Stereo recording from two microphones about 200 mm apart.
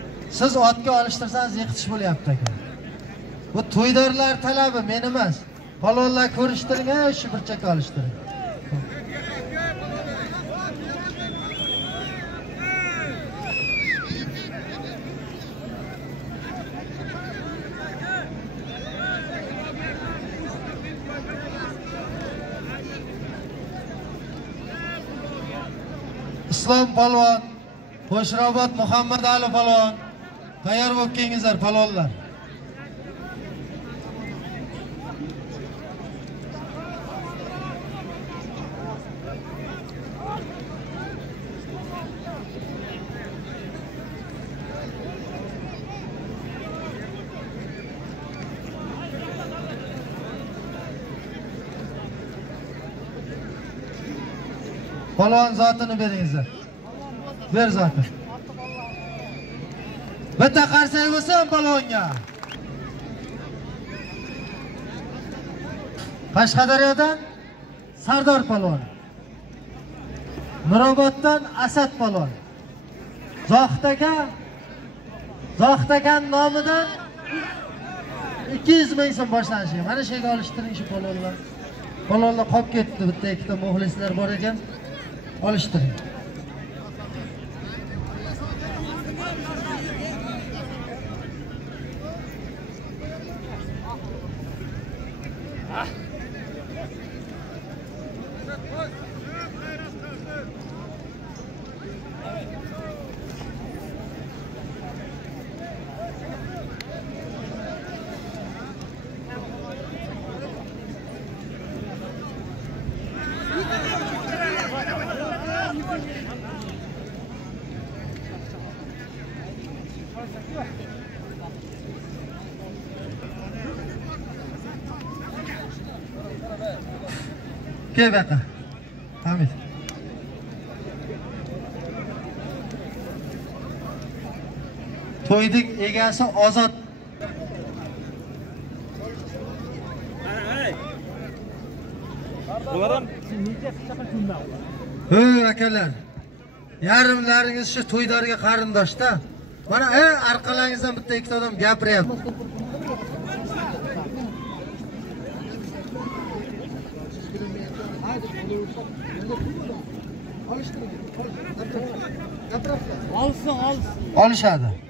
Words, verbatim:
Siz otga olishtirsangiz yiqitish bo'lyapti aka. Bu to'ydarlar talabi men emas. Palonlar ko'rishtiring, shu burchakka olishtiring. Islom palvon, Qo'shrobod Muhammad Ali palvon, tayyor bo'lib kelingizlar palvonlar. Palvon zotini beringizlar. Ber zotini. Bitta qarsak bo'lsin palvonga. Qashqadaryodan Sardor palvon. Nuroboddan Asad palvon. Zohid aka Zohid akaning nomidan ikki yuz ming so'm boshlanishi. Mana shu yerga olishtiring shu palvonlar. Palvonlar qolib ketdi, bitta ikkita muxlislar bor ekan. Olishtiring. Kel baqa. Hamid. To'ydik egasi Ozod. Bo'laram. Hey akalar. Yarimlaringiz shu to'ydariga qarindoshda. Mana ey orqalaringizdan bitta ikkita odam gapiryapti. Olsin, olsin. Olishadi.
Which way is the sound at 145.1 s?
60° left (ahead or behind).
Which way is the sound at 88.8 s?
25° left (ahead or behind).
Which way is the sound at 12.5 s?
60° left (ahead or behind).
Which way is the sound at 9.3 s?
60° left (ahead or behind).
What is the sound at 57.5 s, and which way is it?
A man's voice, 20° right (ahead or behind).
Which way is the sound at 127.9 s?
55° left (ahead or behind).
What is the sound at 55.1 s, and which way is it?
A man's voice, 20° right (ahead or behind).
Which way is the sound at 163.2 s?
55° left (ahead or behind).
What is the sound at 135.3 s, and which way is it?
A man's voice, 55° left (ahead or behind).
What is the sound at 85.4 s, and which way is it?
A man's voice, 30° left (ahead or behind).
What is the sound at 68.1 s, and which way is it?
A man's voice, 10° right (ahead or behind).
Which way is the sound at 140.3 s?
60° right (ahead or behind).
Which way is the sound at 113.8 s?
15° left (ahead or behind).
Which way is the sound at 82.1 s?
25° left (ahead or behind).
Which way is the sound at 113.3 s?
60° left (ahead or behind).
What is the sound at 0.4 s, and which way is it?
A man's voice, 15° right (ahead or behind).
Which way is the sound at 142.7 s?
35° right (ahead or behind).